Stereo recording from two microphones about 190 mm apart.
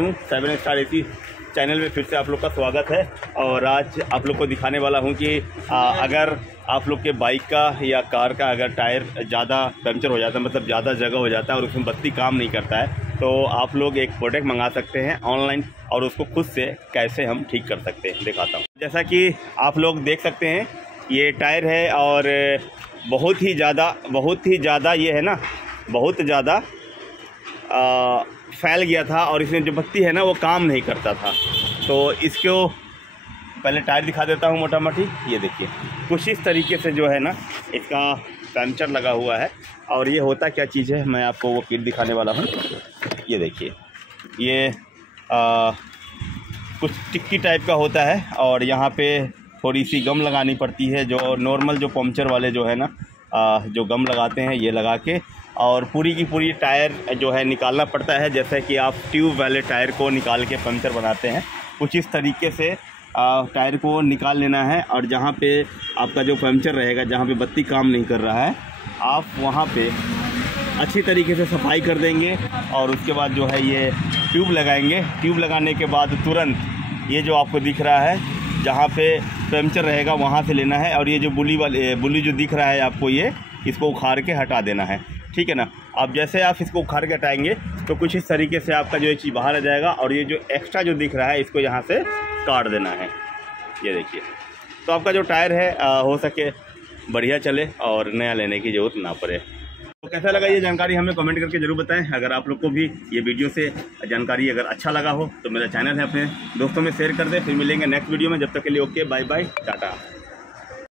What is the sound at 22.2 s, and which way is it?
Speech, centre (ahead or behind).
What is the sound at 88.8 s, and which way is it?
A man's voice, centre (ahead or behind).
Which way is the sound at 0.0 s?
10° left (ahead or behind).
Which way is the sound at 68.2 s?
10° left (ahead or behind).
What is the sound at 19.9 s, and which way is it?
A man's voice, centre (ahead or behind).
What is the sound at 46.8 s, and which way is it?
A man's voice, centre (ahead or behind).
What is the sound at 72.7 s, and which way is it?
Speech, 10° left (ahead or behind).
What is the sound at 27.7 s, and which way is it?
Speech, 5° right (ahead or behind).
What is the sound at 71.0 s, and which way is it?
Speech, 90° left.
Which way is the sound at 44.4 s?
Centre (ahead or behind).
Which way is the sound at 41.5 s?
20° right (ahead or behind).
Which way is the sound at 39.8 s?
15° right (ahead or behind).